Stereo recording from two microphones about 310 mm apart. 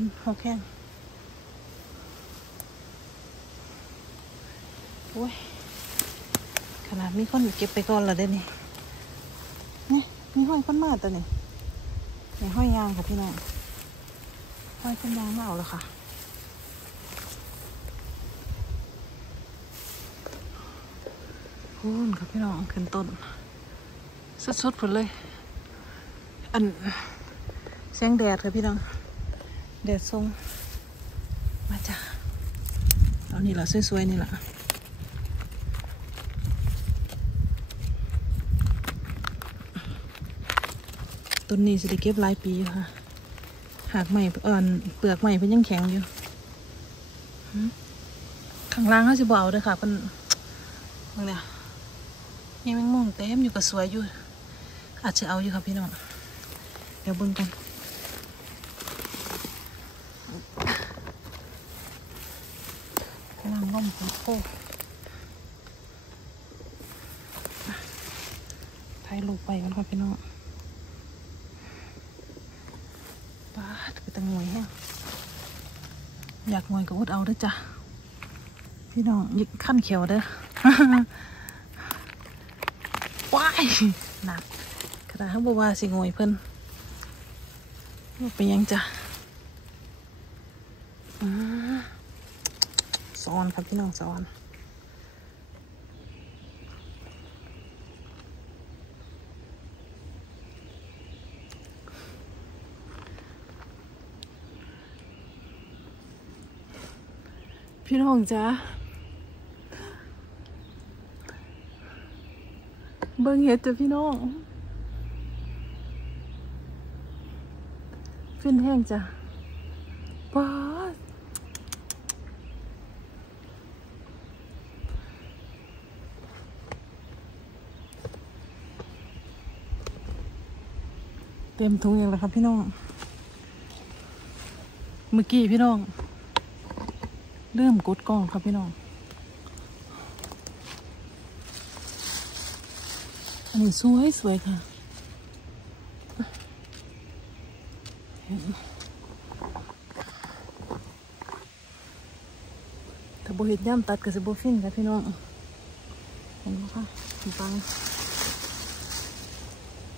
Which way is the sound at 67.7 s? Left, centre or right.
Centre.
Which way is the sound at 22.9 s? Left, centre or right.
Centre.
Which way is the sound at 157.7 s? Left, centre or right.
Centre.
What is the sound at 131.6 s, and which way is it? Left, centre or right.
Speech, centre.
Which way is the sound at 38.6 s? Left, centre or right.
Centre.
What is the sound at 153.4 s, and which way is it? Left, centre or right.
Speech, centre.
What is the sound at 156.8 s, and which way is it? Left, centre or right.
Speech, centre.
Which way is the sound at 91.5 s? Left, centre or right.
Centre.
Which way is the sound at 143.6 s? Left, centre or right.
Centre.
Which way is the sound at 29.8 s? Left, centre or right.
Centre.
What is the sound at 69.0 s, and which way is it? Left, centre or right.
Speech, centre.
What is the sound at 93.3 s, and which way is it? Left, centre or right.
Speech, right.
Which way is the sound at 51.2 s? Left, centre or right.
Centre.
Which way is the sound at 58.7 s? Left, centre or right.
Centre.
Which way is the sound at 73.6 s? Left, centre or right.
Centre.